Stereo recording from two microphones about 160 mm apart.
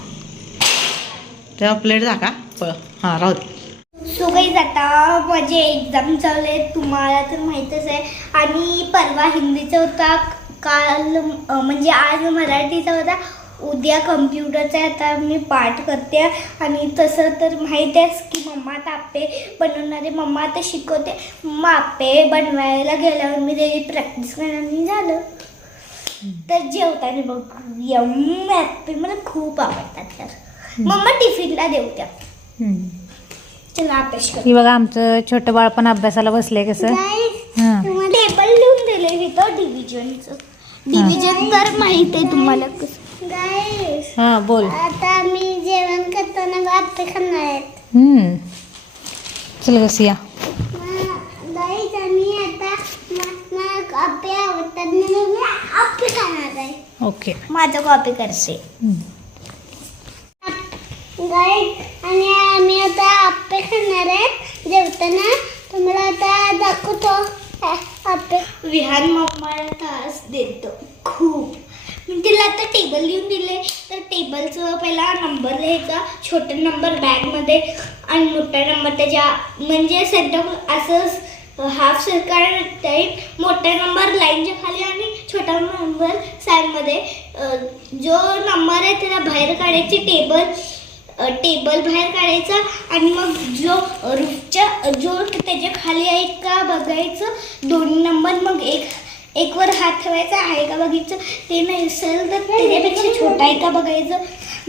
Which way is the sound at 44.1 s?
40° left (ahead or behind).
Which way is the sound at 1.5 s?
5° left (ahead or behind).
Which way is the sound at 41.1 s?
25° right (ahead or behind).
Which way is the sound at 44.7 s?
5° left (ahead or behind).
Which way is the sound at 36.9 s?
5° right (ahead or behind).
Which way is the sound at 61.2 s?
10° right (ahead or behind).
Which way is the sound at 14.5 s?
10° right (ahead or behind).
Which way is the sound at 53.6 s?
Centre (ahead or behind).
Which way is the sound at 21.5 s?
10° right (ahead or behind).